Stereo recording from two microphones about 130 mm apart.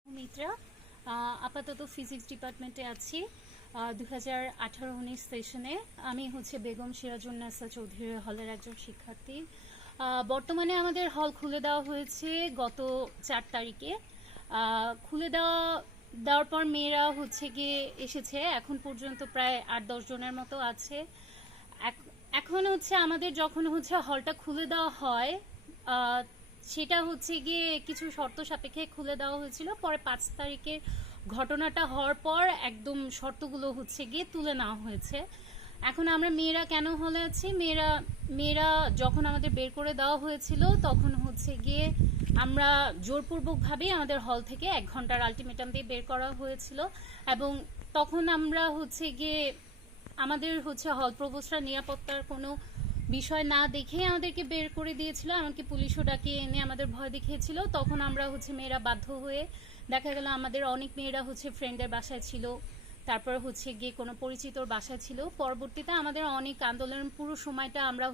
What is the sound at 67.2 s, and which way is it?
Speech, 30° right (ahead or behind).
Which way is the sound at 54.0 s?
50° right (ahead or behind).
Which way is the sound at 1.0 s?
45° right (ahead or behind).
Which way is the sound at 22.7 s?
50° right (ahead or behind).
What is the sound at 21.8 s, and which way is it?
Sheep, 45° right (ahead or behind).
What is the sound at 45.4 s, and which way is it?
A woman's voice, 45° right (ahead or behind).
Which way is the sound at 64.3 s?
50° right (ahead or behind).